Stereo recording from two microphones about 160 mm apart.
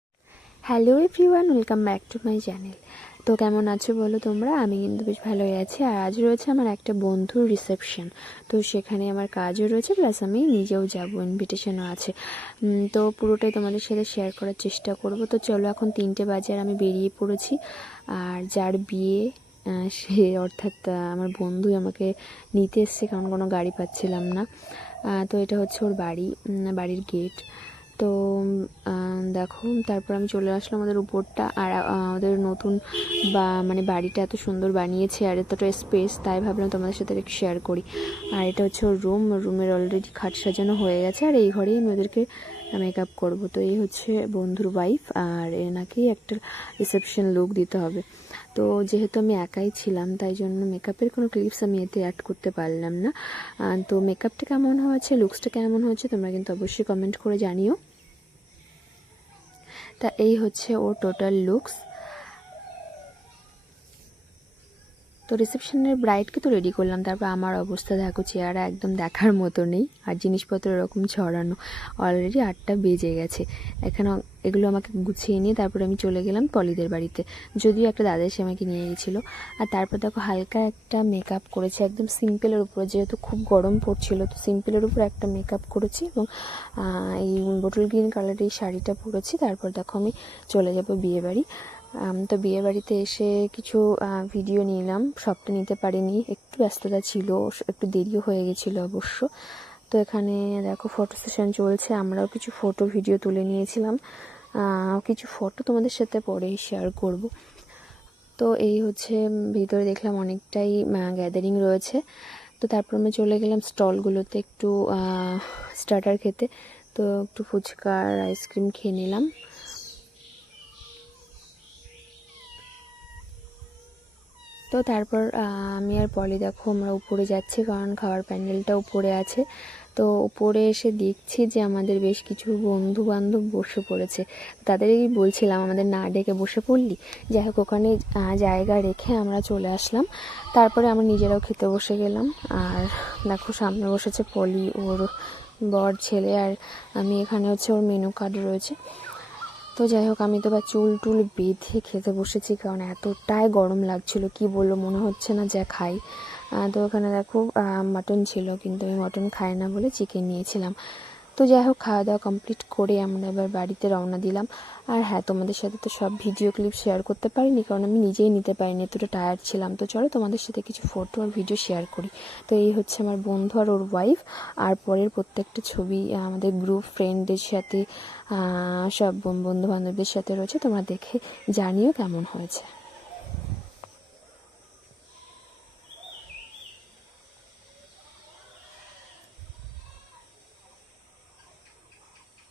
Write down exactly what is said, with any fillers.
Hello everyone, welcome back to my channel. তো কেমন আছো বলো তোমরা? আমি কিন্তু বেশ ভালোই আছি। আর আজ রয়েছে আমার একটা বন্ধুর রিসেপশন, তো সেখানে আমার কাজও রয়েছে, প্লাস আমি নিজেও যাবো, ইনভিটেশনও আছে। তো পুরোটাই তোমাদের সাথে শেয়ার করার চেষ্টা করব। তো চলো, এখন তিনটে বাজে আর আমি বেরিয়ে পড়েছি। আর যার বিয়ে সে অর্থাৎ আমার বন্ধুই আমাকে নিতে এসছে, কারণ কোনো গাড়ি পাচ্ছিলাম না। তো এটা হচ্ছে ওর বাড়ি, বাড়ির গেট। তো দেখো, তারপর আমি চলে আসলাম আমাদের উপরটা। আর আমাদের নতুন বা মানে বাড়িটা এত সুন্দর বানিয়েছে আর এতটা স্পেস, তাই ভাবলাম তোমাদের সাথে একটু শেয়ার করি। আর এটা হচ্ছে ওর রুম, রুমের অলরেডি খাট সাজানো হয়ে গেছে। আর এই ঘরেই আমি ওদেরকে মেকআপ করবো। তো এই হচ্ছে বন্ধুর ওয়াইফ, আর এনাকেই একটা রিসেপশন লুক দিতে হবে। তো যেহেতু আমি একাই ছিলাম, তাই জন্য মেকআপের কোনো ক্লিপস আমি এতে অ্যাড করতে পারলাম না। তো মেকআপটা কেমন হয়েছে, লুকসটা কেমন হয়েছে, তোমরা কিন্তু অবশ্যই কমেন্ট করে জানিও। তা এই হচ্ছে ওর টোটাল লুকস। তো রিসেপশনের ব্রাইডকে তো রেডি করলাম, তারপর আমার অবস্থা দেখো, চেহারা একদম দেখার মতো নেই। আর জিনিসপত্র এরকম ছড়ানো, অলরেডি আটটা বেজে গেছে। এখানে এগুলো আমাকে গুছিয়ে নিয়ে তারপরে আমি চলে গেলাম পলিদের বাড়িতে, যদিও একটা দাদা এসে আমাকে নিয়ে গেছিলো। আর তারপর দেখো, হালকা একটা মেকআপ করেছি একদম সিম্পলের উপরে, যেহেতু খুব গরম পড়ছিল, তো সিম্পলের উপরে একটা মেকআপ করেছি এবং এই বোটল গ্রিন কালারের এই শাড়িটা পরেছি। তারপর দেখো আমি চলে যাব বিয়ে বাড়ি। তো বিয়ে বাড়িতে এসে কিছু ভিডিও নিলাম, সবটা নিতে পারিনি, একটু ব্যস্ততা ছিল, একটু দেরিও হয়ে গেছিলো অবশ্য। তো এখানে দেখো ফটো সেশন চলছে, আমরাও কিছু ফটো ভিডিও তুলে নিয়েছিলাম। কিছু ফটো তোমাদের সাথে পরেই শেয়ার করব। তো এই হচ্ছে ভিতরে দেখলাম অনেকটাই গ্যাদারিং রয়েছে। তো তারপর আমি চলে গেলাম স্টলগুলোতে একটু স্টার্টার খেতে। তো একটু ফুচকা আর আইসক্রিম খেয়ে নিলাম। তো তারপর আমি আর পলি দেখো আমরা উপরে যাচ্ছি, কারণ খাওয়ার প্যান্ডেলটা উপরে আছে। তো উপরে এসে দেখছি যে আমাদের বেশ কিছু বন্ধু বান্ধব বসে পড়েছে। তাদেরই বলছিলাম আমাদের না ডেকে বসে পড়লি। যাই হোক, ওখানে জায়গা রেখে আমরা চলে আসলাম। তারপরে আমরা নিজেরাও খেতে বসে গেলাম। আর দেখো সামনে বসেছে পলি, ওর বর ছেলে, আর আমি এখানে হচ্ছে ওর মেনু কার্ড রয়েছে। তো যাই হোক, আমি তো বা চুল টুল বেঁধে খেতে বসেছি, কারণ এতটাই গরম লাগছিল, কি বলবো, মনে হচ্ছে না যা খাই। তো ওখানে দেখো মাটন ছিল, কিন্তু আমি মটন খাই না বলে চিকেন নিয়েছিলাম। তো যাই হোক, খাওয়া দাওয়া কমপ্লিট করে আমরা এবার বাড়িতে রওনা দিলাম। আর হ্যাঁ, তোমাদের সাথে তো সব ভিডিও ক্লিপ শেয়ার করতে পারিনি, কারণ আমি নিজেই নিতে পারিনি, এতটা টায়ার্ড ছিলাম। তো চলো তোমাদের সাথে কিছু ফটো আর ভিডিও শেয়ার করি। তো এই হচ্ছে আমার বন্ধু আর ওর ওয়াইফ। আর পরের প্রত্যেকটা ছবি আমাদের গ্রুপ ফ্রেন্ডদের সাথে, সব বন্ধু বান্ধবদের সাথে রয়েছে, তোমরা দেখে জানিও কেমন হয়েছে।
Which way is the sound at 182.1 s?
35° left (ahead or behind).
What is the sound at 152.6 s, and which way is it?
Speech, 15° left (ahead or behind).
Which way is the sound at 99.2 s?
15° left (ahead or behind).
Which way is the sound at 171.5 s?
35° left (ahead or behind).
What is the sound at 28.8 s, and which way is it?
A woman's voice, 5° left (ahead or behind).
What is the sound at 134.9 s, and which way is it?
Speech, 10° left (ahead or behind).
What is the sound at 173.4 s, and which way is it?
Speech, 20° left (ahead or behind).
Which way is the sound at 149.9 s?
Centre (ahead or behind).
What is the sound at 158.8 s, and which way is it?
Speech, 30° left (ahead or behind).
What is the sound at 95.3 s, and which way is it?
A woman's voice, 20° left (ahead or behind).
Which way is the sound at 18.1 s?
Centre (ahead or behind).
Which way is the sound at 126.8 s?
25° left (ahead or behind).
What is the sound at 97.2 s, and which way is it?
A woman's voice, 20° left (ahead or behind).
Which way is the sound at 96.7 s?
20° left (ahead or behind).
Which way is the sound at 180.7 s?
25° left (ahead or behind).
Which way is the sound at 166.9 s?
25° left (ahead or behind).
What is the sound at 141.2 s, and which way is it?
A woman's voice, 15° left (ahead or behind).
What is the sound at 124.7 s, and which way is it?
A woman's voice, 15° left (ahead or behind).